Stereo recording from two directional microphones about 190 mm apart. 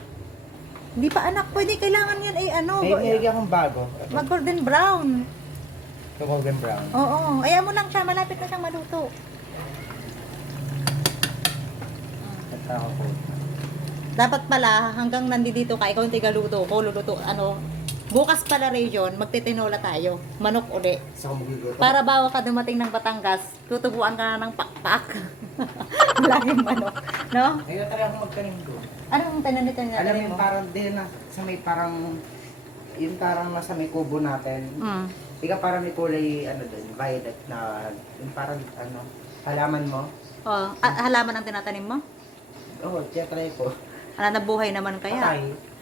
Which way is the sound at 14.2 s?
15° right (ahead or behind).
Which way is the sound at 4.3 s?
10° right (ahead or behind).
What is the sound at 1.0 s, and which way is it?
A woman's voice, 10° right (ahead or behind).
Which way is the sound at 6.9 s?
10° right (ahead or behind).